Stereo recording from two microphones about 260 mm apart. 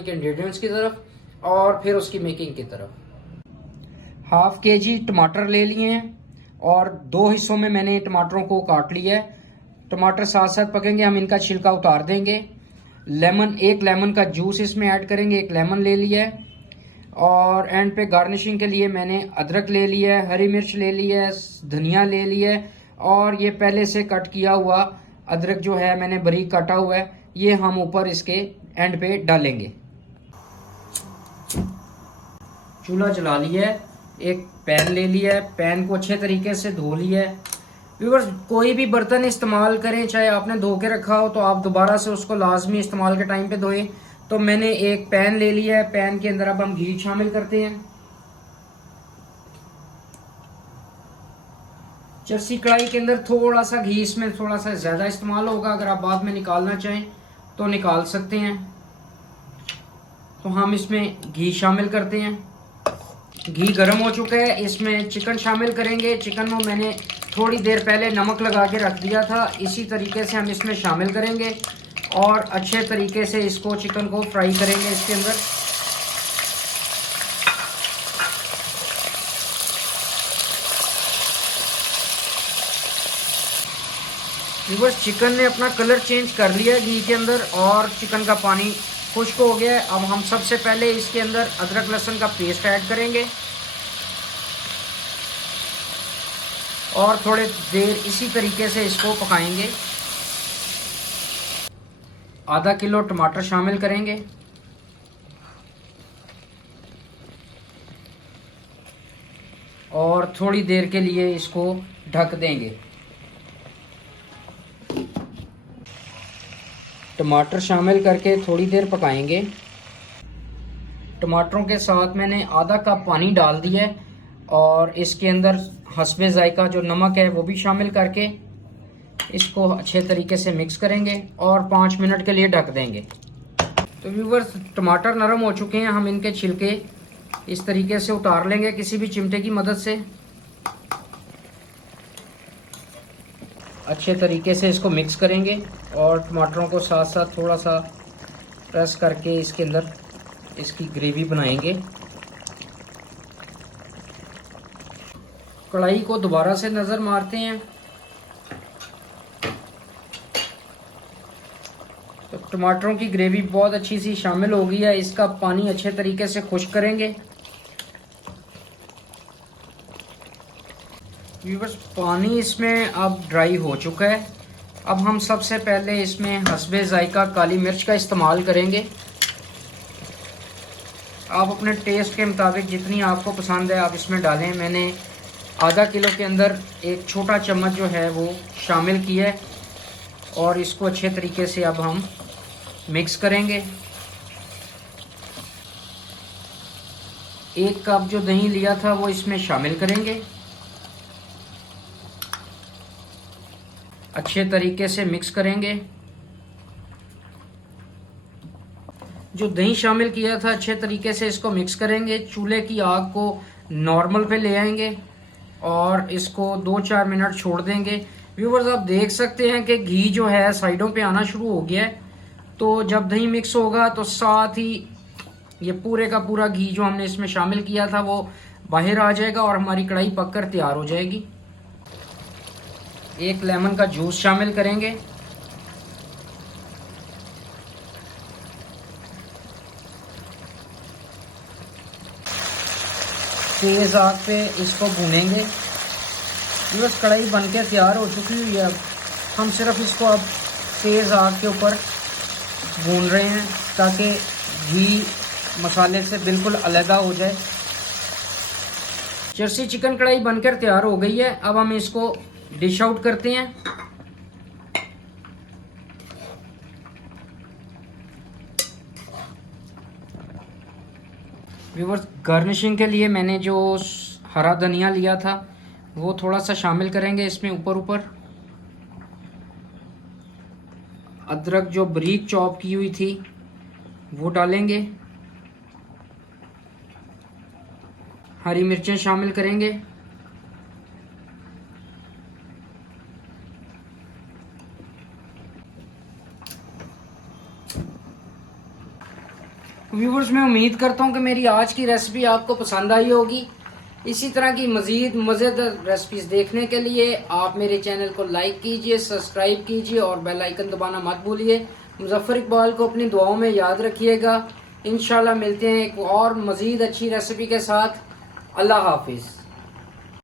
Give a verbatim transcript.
Ingredients की तरफ और फिर उसकी मेकिंग की तरफ। हाफ के जी टमाटर ले लिए हैं और दो हिस्सों में मैंने टमाटरों को काट लिया है। टमाटर साथ साथ पकेंगे, हम इनका छिलका उतार देंगे। लेमन, एक लेमन का जूस इसमें ऐड करेंगे, एक लेमन ले लिया है। और एंड पे गार्निशिंग के लिए मैंने अदरक ले लिया है, हरी मिर्च ले ली है, धनिया ले लिया है और ये पहले से कट किया हुआ अदरक जो है मैंने बारीक काटा हुआ है, ये हम ऊपर इसके एंड पे डालेंगे। चूल्हा जला लिया है, एक पैन ले लिया है, पैन को अच्छे तरीके से धो लिया है। व्यूअर्स, कोई भी बर्तन इस्तेमाल करें, चाहे आपने धो के रखा हो तो आप दोबारा से उसको लाजमी इस्तेमाल के टाइम पे धोएं। तो मैंने एक पैन ले लिया है, पैन के अंदर अब हम घी शामिल करते हैं। चरसी कढ़ाई के अंदर थोड़ा सा घी, इसमें थोड़ा सा ज्यादा इस्तेमाल होगा, अगर आप बाद में निकालना चाहें तो निकाल सकते हैं। तो हम इसमें घी शामिल करते हैं। घी गर्म हो चुका है, इसमें चिकन शामिल करेंगे। चिकन में मैंने थोड़ी देर पहले नमक लगा के रख दिया था, इसी तरीके से हम इसमें शामिल करेंगे और अच्छे तरीके से इसको चिकन को फ्राई करेंगे इसके अंदर। व्यूअर्स, चिकन ने अपना कलर चेंज कर लिया है घी के अंदर और चिकन का पानी खुश्क हो गया है। अब हम सबसे पहले इसके अंदर अदरक लहसुन का पेस्ट ऐड करेंगे और थोड़ी देर इसी तरीके से इसको पकाएंगे। आधा किलो टमाटर शामिल करेंगे। और थोड़ी देर के लिए इसको ढक देंगे। टमाटर शामिल करके थोड़ी देर पकाएंगे। टमाटरों के साथ मैंने आधा कप पानी डाल दिया है और इसके अंदर हस्बे जायका जो नमक है वो भी शामिल करके इसको अच्छे तरीके से मिक्स करेंगे और पाँच मिनट के लिए ढक देंगे। तो व्यूअर्स, टमाटर नरम हो चुके हैं, हम इनके छिलके इस तरीके से उतार लेंगे किसी भी चिमटे की मदद से। अच्छे तरीके से इसको मिक्स करेंगे और टमाटरों को साथ साथ थोड़ा सा प्रेस करके इसके अंदर इसकी ग्रेवी बनाएंगे। कढ़ाई को दोबारा से नज़र मारते हैं तो टमाटरों की ग्रेवी बहुत अच्छी सी शामिल हो गई है। इसका पानी अच्छे तरीके से खुश्क करेंगे व्यूअर्स पानी इसमें अब ड्राई हो चुका है। अब हम सबसे पहले इसमें हस्बे जायका काली मिर्च का इस्तेमाल करेंगे। आप अपने टेस्ट के मुताबिक जितनी आपको पसंद है आप इसमें डालें। मैंने आधा किलो के अंदर एक छोटा चम्मच जो है वो शामिल किया है और इसको अच्छे तरीके से अब हम मिक्स करेंगे। एक कप जो दही लिया था वो इसमें शामिल करेंगे। अच्छे तरीके से मिक्स करेंगे। जो दही शामिल किया था अच्छे तरीके से इसको मिक्स करेंगे। चूल्हे की आग को नॉर्मल पे ले आएंगे और इसको दो चार मिनट छोड़ देंगे। व्यूअर्स आप देख सकते हैं कि घी जो है साइडों पे आना शुरू हो गया है। तो जब दही मिक्स होगा तो साथ ही ये पूरे का पूरा घी जो हमने इसमें शामिल किया था वो बाहर आ जाएगा और हमारी कढ़ाई पककर तैयार हो जाएगी। एक लेमन का जूस शामिल करेंगे। तेज आग पे इसको भूनेंगे। बस कढ़ाई बनके तैयार हो चुकी हुई है। अब हम सिर्फ इसको अब तेज़ आग के ऊपर भून रहे हैं ताकि घी मसाले से बिल्कुल अलग हो जाए। जर्सी चिकन कढ़ाई बनकर तैयार हो गई है। अब हम इसको डिश आउट करते हैं। व्यूअर्स गार्निशिंग के लिए मैंने जो हरा धनिया लिया था वो थोड़ा सा शामिल करेंगे इसमें ऊपर ऊपर। अदरक जो बारीक चॉप की हुई थी वो डालेंगे। हरी मिर्चें शामिल करेंगे। व्यूअर्स मैं उम्मीद करता हूं कि मेरी आज की रेसिपी आपको पसंद आई होगी। इसी तरह की मज़ीद मज़ेदार रेसिपीज देखने के लिए आप मेरे चैनल को लाइक कीजिए, सब्सक्राइब कीजिए और बेल आइकन दबाना मत भूलिए। मुज़फ़्फ़र इकबाल को अपनी दुआओं में याद रखिएगा। इंशाल्लाह मिलते हैं एक और मज़ीद अच्छी रेसिपी के साथ। अल्लाह हाफिज़।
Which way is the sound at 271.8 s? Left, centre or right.
Centre.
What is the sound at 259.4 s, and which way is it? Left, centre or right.
Speech, centre.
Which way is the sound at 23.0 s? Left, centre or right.
Centre.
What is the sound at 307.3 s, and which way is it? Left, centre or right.
Speech, centre.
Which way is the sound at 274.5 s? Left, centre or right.
Centre.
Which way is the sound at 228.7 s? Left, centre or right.
Centre.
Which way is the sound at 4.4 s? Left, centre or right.
Centre.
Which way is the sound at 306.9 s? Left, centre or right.
Left.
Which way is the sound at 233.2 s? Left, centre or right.
Centre.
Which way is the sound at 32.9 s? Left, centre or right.
Centre.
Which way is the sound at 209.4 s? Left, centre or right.
Centre.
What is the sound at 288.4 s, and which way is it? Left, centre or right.
Speech, centre.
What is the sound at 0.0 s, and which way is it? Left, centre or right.
Speech, centre.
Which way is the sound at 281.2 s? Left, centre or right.
Centre.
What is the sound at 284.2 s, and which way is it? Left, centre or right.
Speech, centre.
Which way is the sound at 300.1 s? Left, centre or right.
Centre.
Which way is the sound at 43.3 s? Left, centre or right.
Centre.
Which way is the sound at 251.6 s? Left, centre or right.
Centre.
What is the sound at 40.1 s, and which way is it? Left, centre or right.
Speech, centre.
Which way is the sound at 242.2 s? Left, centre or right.
Centre.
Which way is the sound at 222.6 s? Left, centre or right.
Centre.